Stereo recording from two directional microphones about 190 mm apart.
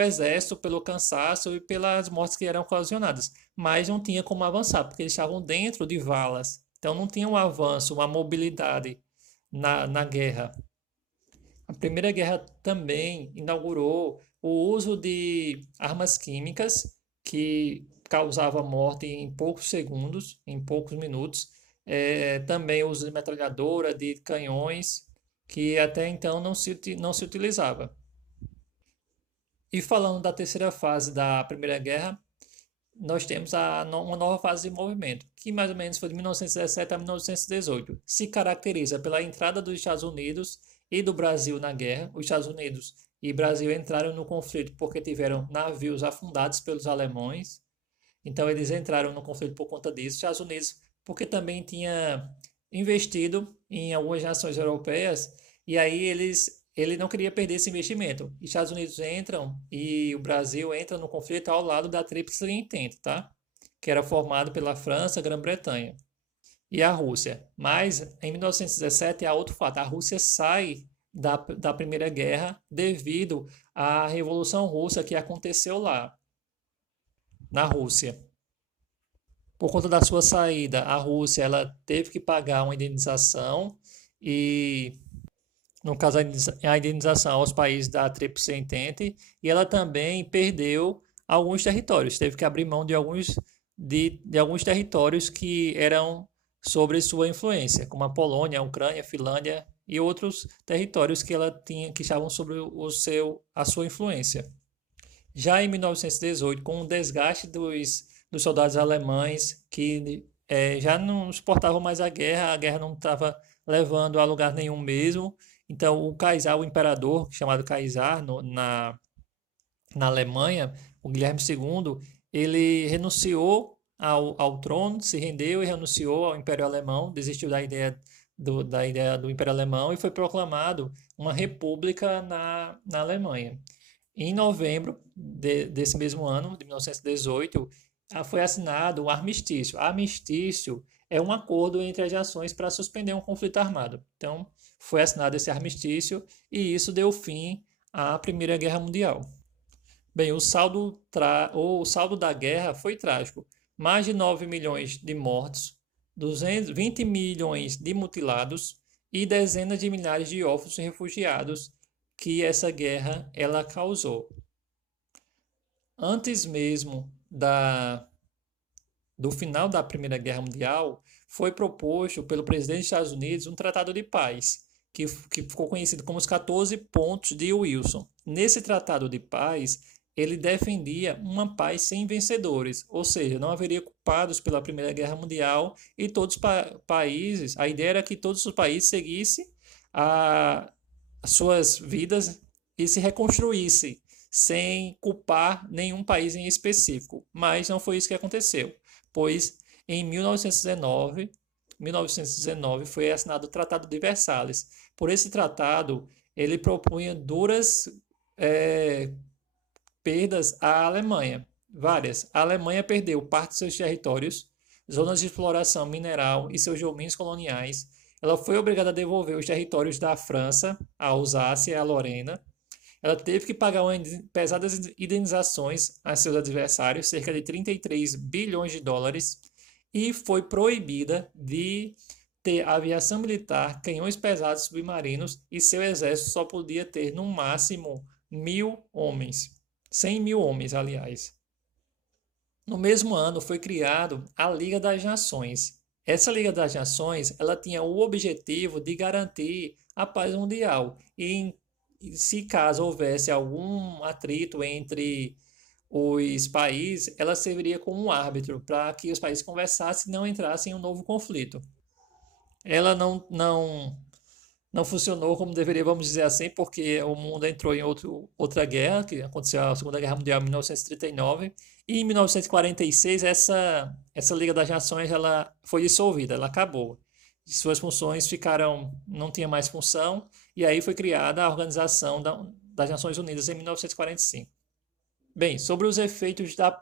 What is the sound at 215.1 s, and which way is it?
Speech, 45° right (ahead or behind).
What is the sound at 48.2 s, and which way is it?
Speech, 45° right (ahead or behind).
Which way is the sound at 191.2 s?
45° right (ahead or behind).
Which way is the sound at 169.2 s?
50° right (ahead or behind).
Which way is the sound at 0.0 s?
45° right (ahead or behind).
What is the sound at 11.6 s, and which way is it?
Speech, 45° right (ahead or behind).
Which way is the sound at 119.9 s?
45° right (ahead or behind).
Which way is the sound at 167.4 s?
45° right (ahead or behind).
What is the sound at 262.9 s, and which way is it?
Speech, 45° right (ahead or behind).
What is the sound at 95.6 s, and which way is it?
Speech, 45° right (ahead or behind).